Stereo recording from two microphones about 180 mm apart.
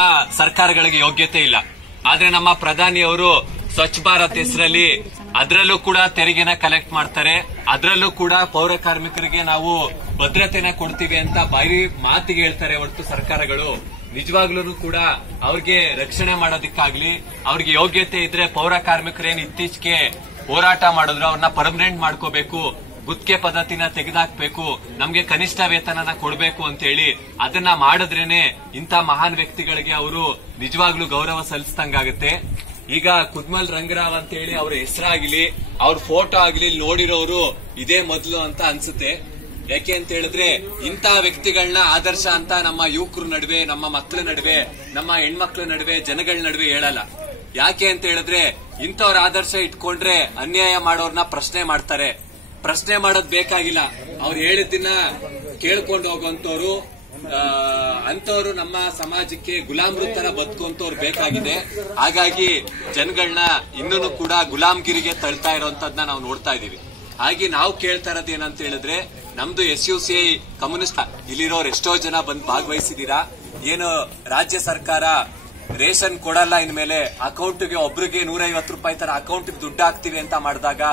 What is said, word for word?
ಸರ್ಕಾರಗಳಿಗೆ ಯೋಗ್ಯತೆ ಇಲ್ಲ. ಆದ್ರೆ ನಮ್ಮ ಪ್ರಧಾನಿಯವರು ಸ್ವಚ್ಛ ಭಾರತ್ ಹೆಸರಲ್ಲಿ ಅದರಲ್ಲೂ ಕೂಡ ತೆರಿಗೆನ ಕಲೆಕ್ಟ್ ಮಾಡ್ತಾರೆ. ಅದರಲ್ಲೂ ಕೂಡ ಪೌರ ಕಾರ್ಮಿಕರಿಗೆ ನಾವು ಭದ್ರತೆನ ಕೊಡ್ತೀವಿ ಅಂತ ಬಾಯಿ ಮಾತಿಗೆ ಹೇಳ್ತಾರೆ ಹೊರತು ಸರ್ಕಾರಗಳು ನಿಜವಾಗ್ಲೂ ಕೂಡ ಅವ್ರಿಗೆ ರಕ್ಷಣೆ ಮಾಡೋದಕ್ಕಾಗ್ಲಿ ಅವ್ರಿಗೆ ಯೋಗ್ಯತೆ ಇದ್ರೆ ಪೌರ ಕಾರ್ಮಿಕರೇನು ಇತ್ತೀಚೆಗೆ ಹೋರಾಟ ಮಾಡಿದ್ರು ಅವ್ರನ್ನ ಪರ್ಮನೆಂಟ್ ಮಾಡ್ಕೋಬೇಕು, ಗುತ್ತಿಗೆ ಪದ್ಧತಿನ ತೆಗೆದಾಕ್ಬೇಕು, ನಮ್ಗೆ ಕನಿಷ್ಠ ವೇತನನ ಕೊಡಬೇಕು ಅಂತ ಹೇಳಿ ಅದನ್ನ ಮಾಡಿದ್ರೇನೆ ಇಂಥ ಮಹಾನ್ ವ್ಯಕ್ತಿಗಳಿಗೆ ಅವರು ನಿಜವಾಗ್ಲೂ ಗೌರವ ಸಲ್ಲಿಸಿದಂಗಾಗುತ್ತೆ. ಈಗ ಕುದ್ಮಲ್ ರಂಗರಾವ್ ಅಂತ ಹೇಳಿ ಅವ್ರ ಹೆಸರಾಗ್ಲಿ ಅವ್ರ ಫೋಟೋ ಆಗ್ಲಿ ನೋಡಿರೋರು ಇದೇ ಮೊದಲು ಅಂತ ಅನ್ಸುತ್ತೆ. ಯಾಕೆ ಅಂತ ಹೇಳಿದ್ರೆ ಇಂಥ ವ್ಯಕ್ತಿಗಳನ್ನ ಆದರ್ಶ ಅಂತ ನಮ್ಮ ಯುವಕರ ನಡುವೆ, ನಮ್ಮ ಮಕ್ಕಳ ನಡುವೆ, ನಮ್ಮ ಹೆಣ್ಮಕ್ಳ ನಡುವೆ, ಜನಗಳ ನಡುವೆ ಹೇಳಲ್ಲ. ಯಾಕೆ ಅಂತ ಹೇಳಿದ್ರೆ ಇಂಥವ್ರ ಆದರ್ಶ ಇಟ್ಕೊಂಡ್ರೆ ಅನ್ಯಾಯ ಮಾಡೋರ್ನ ಪ್ರಶ್ನೆ ಮಾಡ್ತಾರೆ. ಪ್ರಶ್ನೆ ಮಾಡೋದ್ ಬೇಕಾಗಿಲ್ಲ, ಅವ್ರು ಹೇಳಿದ್ದನ್ನ ಕೇಳ್ಕೊಂಡು ಹೋಗುವಂತವ್ರು ಅಂತವ್ರು ನಮ್ಮ ಸಮಾಜಕ್ಕೆ ಗುಲಾಮ್ರ ತರ ಬದುಕುವಂತವ್ರು ಬೇಕಾಗಿದೆ. ಹಾಗಾಗಿ ಜನಗಳನ್ನ ಇನ್ನೂ ಕೂಡ ಗುಲಾಮ್ಗಿರಿಗೆ ತಳ್ತಾ ಇರೋಂತದ್ನ ನಾವು ನೋಡ್ತಾ ಇದೀವಿ. ಹಾಗೆ ನಾವು ಕೇಳ್ತಾ ಇರೋದು ಏನಂತ ಹೇಳಿದ್ರೆ ನಮ್ದು S U C I communist ಇಲ್ಲಿರೋರು ಎಷ್ಟೋ ಜನ ಬಂದು ಭಾಗವಹಿಸಿದೀರಾ. ಏನು ರಾಜ್ಯ ಸರ್ಕಾರ ರೇಷನ್ ಕೊಡಲ್ಲ ಇನ್ಮೇಲೆ ಅಕೌಂಟ್ಗೆ ಒಬ್ರಿಗೆ ನೂರೈವತ್ತು ರೂಪಾಯಿ ತರ ಅಕೌಂಟ್ಗೆ ದುಡ್ಡು ಹಾಕ್ತಿವಿ ಅಂತ ಮಾಡಿದಾಗ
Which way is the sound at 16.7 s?
20° left (ahead or behind).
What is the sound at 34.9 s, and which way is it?
A man's voice, 35° left (ahead or behind).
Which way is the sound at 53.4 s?
40° left (ahead or behind).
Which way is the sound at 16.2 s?
45° left (ahead or behind).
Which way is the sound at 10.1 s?
35° left (ahead or behind).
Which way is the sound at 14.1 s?
50° left (ahead or behind).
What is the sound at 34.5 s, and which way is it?
A man's voice, 20° left (ahead or behind).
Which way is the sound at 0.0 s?
15° left (ahead or behind).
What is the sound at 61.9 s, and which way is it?
A man's voice, 15° left (ahead or behind).